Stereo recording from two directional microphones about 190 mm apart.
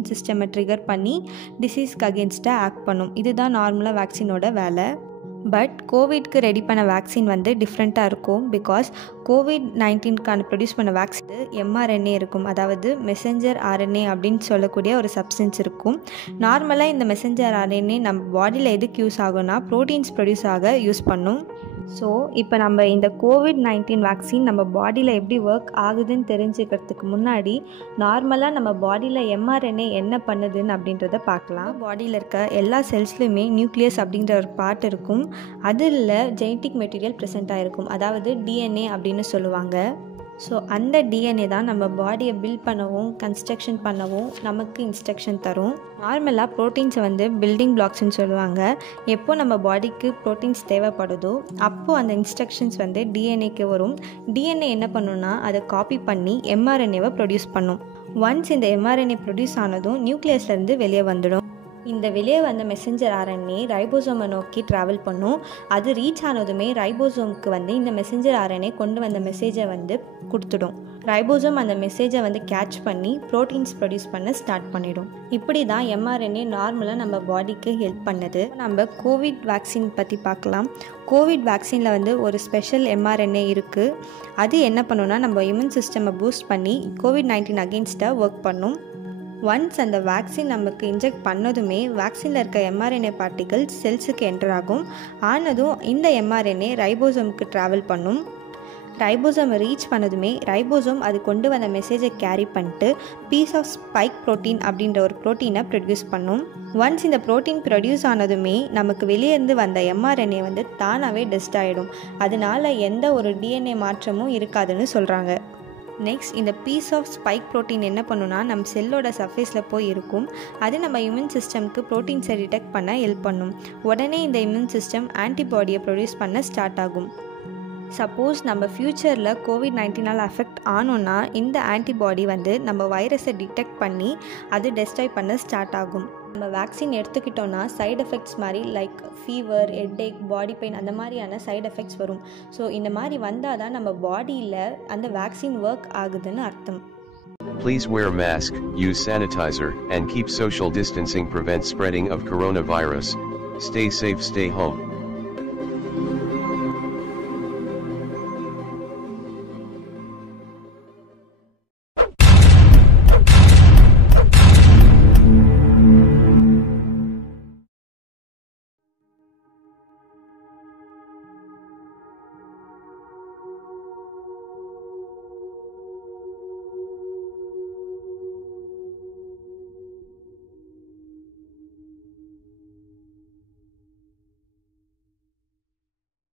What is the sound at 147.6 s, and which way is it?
Speech, centre (ahead or behind).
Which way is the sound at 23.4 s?
55° right (ahead or behind).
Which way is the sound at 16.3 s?
50° right (ahead or behind).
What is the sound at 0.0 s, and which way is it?
A woman's voice, 45° right (ahead or behind).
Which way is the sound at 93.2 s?
45° right (ahead or behind).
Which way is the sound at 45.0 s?
40° right (ahead or behind).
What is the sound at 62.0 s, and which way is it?
A woman's voice, 35° right (ahead or behind).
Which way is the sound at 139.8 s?
25° right (ahead or behind).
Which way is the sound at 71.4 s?
30° right (ahead or behind).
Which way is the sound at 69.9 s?
40° right (ahead or behind).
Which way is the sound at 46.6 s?
45° right (ahead or behind).